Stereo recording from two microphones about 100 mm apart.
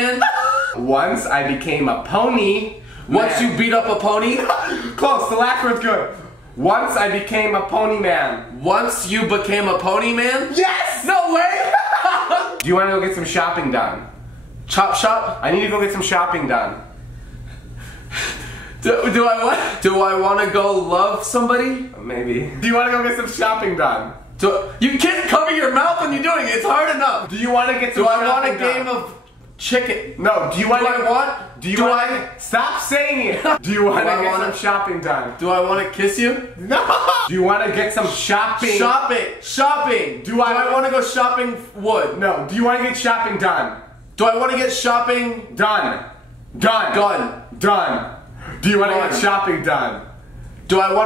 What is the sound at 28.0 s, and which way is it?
A man's voice, centre (ahead or behind).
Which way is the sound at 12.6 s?
15° left (ahead or behind).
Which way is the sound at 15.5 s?
15° left (ahead or behind).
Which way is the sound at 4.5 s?
10° left (ahead or behind).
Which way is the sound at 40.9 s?
Centre (ahead or behind).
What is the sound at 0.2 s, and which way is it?
Speech, 15° left (ahead or behind).